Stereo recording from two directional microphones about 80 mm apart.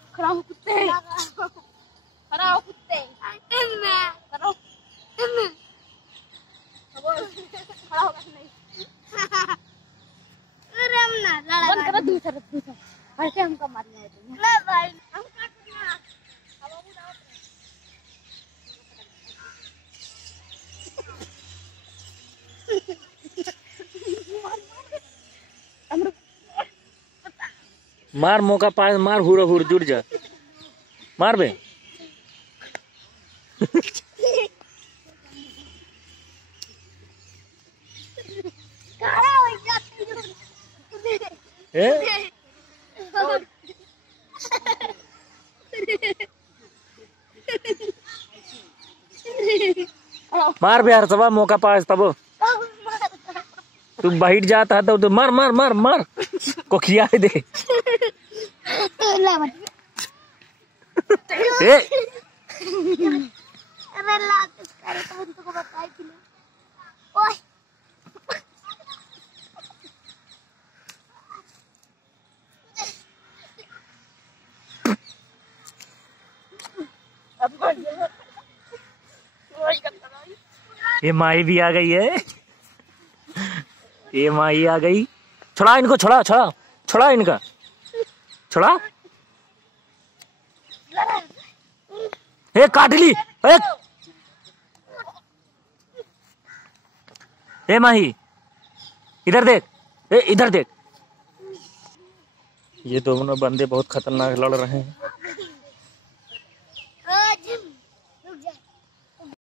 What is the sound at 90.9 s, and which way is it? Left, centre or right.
Speech, right.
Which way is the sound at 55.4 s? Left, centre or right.
Right.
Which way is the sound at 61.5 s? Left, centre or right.
Right.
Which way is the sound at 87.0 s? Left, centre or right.
Right.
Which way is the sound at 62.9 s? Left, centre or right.
Centre.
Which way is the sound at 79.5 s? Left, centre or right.
Right.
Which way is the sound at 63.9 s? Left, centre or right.
Centre.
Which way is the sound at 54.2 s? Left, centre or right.
Right.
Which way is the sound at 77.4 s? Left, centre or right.
Right.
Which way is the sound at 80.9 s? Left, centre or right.
Right.